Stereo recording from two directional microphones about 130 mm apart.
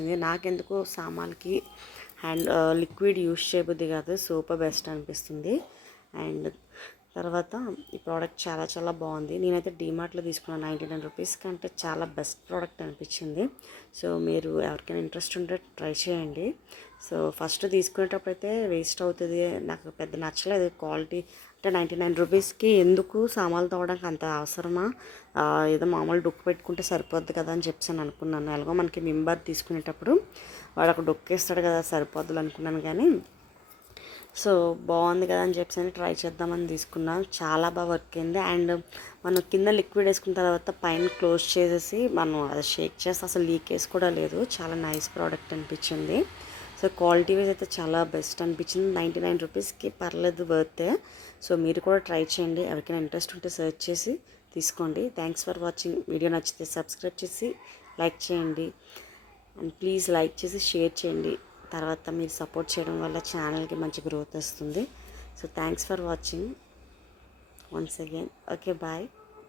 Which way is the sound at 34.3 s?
20° left (ahead or behind).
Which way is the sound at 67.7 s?
25° left (ahead or behind).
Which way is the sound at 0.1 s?
20° left (ahead or behind).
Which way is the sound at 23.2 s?
10° left (ahead or behind).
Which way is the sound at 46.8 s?
20° left (ahead or behind).